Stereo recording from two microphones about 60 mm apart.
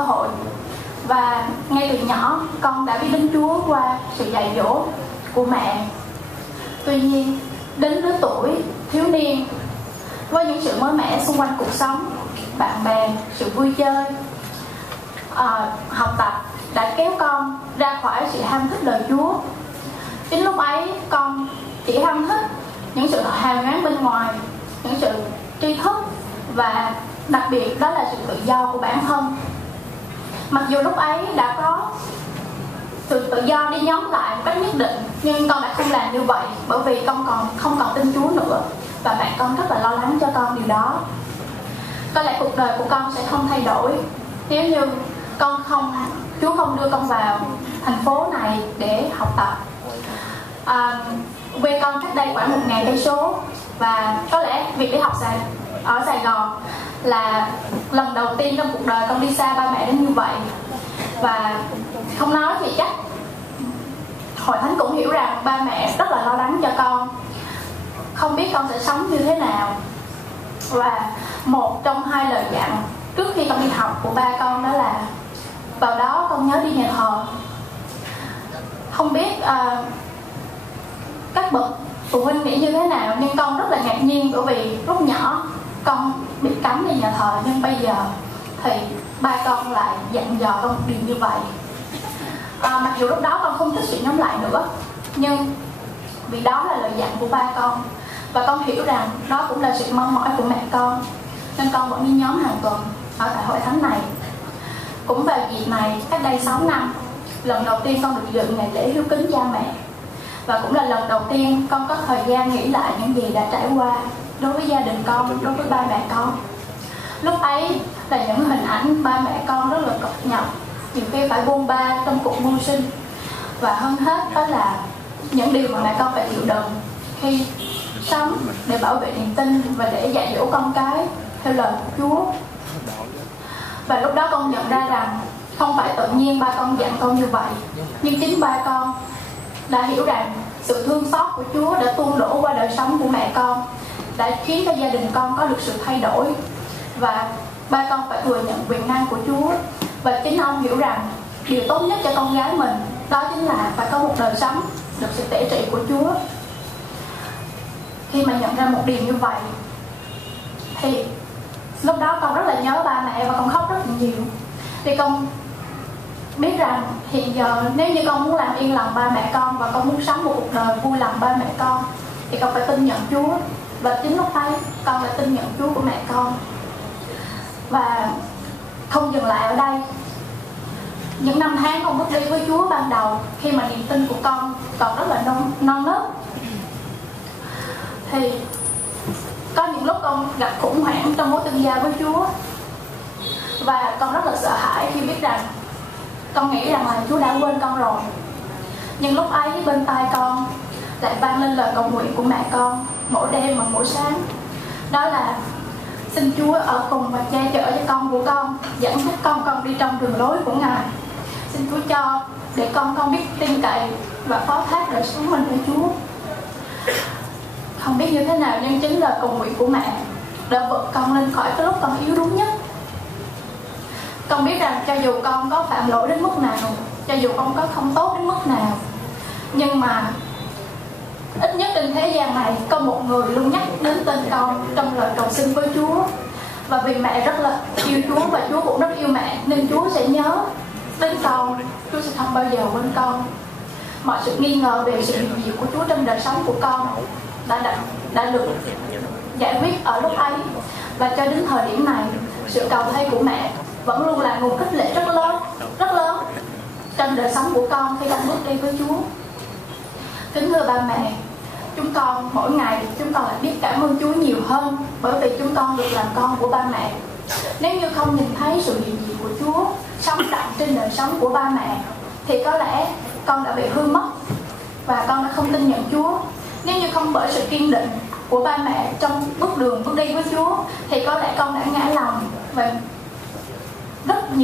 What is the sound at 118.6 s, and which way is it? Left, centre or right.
A woman's voice, centre.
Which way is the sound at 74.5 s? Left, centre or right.
Centre.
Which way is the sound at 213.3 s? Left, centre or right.
Left.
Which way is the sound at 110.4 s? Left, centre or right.
Left.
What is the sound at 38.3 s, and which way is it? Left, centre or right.
A woman's voice, left.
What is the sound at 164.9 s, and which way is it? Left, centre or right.
A woman's voice, left.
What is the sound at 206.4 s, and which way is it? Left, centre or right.
A woman's voice, centre.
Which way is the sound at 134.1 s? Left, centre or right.
Left.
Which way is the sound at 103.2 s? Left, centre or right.
Centre.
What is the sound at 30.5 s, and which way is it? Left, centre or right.
A woman's voice, left.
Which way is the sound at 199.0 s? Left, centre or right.
Left.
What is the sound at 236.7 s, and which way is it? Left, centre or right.
A woman's voice, left.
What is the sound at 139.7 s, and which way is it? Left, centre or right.
A woman's voice, left.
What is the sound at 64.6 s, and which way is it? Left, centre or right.
A woman's voice, left.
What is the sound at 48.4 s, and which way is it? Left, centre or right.
Music, left.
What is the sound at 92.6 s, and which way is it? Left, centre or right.
A woman's voice, left.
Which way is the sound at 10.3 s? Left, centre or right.
Left.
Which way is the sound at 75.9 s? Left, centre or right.
Centre.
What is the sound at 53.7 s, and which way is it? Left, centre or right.
A woman's voice, left.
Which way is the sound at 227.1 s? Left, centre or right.
Left.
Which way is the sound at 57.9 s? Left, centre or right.
Left.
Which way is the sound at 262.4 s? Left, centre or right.
Left.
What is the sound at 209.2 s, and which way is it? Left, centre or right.
A woman's voice, left.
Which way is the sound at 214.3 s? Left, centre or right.
Left.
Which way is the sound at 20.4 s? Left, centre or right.
Left.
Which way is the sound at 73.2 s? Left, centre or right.
Left.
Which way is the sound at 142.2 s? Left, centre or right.
Left.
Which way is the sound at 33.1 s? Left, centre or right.
Left.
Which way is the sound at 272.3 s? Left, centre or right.
Left.